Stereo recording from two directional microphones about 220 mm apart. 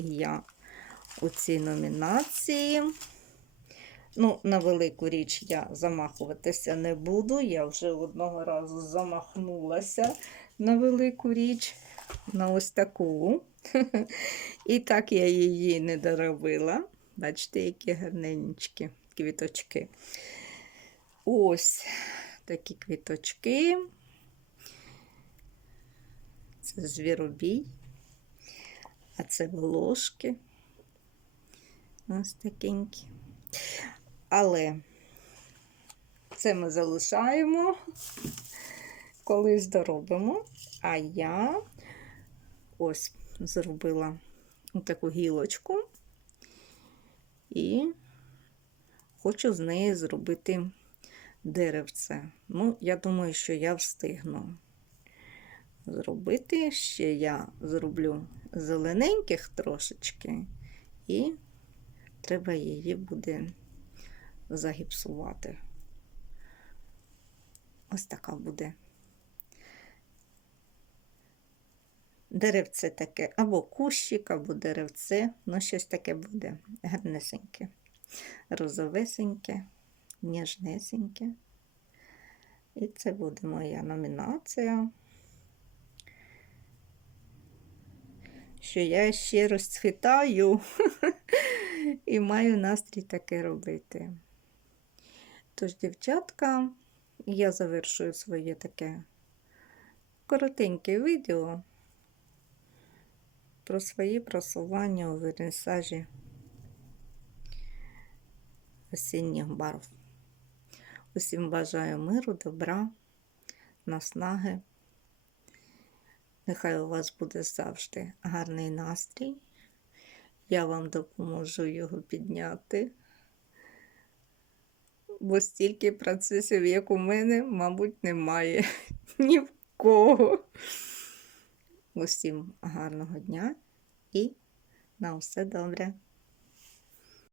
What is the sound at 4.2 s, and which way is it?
Speech, 50° right (ahead or behind).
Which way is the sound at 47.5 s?
50° right (ahead or behind).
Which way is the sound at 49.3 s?
50° right (ahead or behind).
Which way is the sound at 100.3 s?
50° right (ahead or behind).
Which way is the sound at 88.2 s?
50° right (ahead or behind).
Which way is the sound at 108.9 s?
50° right (ahead or behind).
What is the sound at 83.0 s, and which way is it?
Speech, 50° right (ahead or behind).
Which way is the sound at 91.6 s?
50° right (ahead or behind).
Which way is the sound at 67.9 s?
50° right (ahead or behind).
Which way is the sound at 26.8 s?
45° right (ahead or behind).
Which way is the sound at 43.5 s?
50° right (ahead or behind).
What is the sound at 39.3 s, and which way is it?
Speech, 45° right (ahead or behind).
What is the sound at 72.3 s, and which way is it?
Speech, 50° right (ahead or behind).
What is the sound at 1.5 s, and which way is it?
Speech, 50° right (ahead or behind).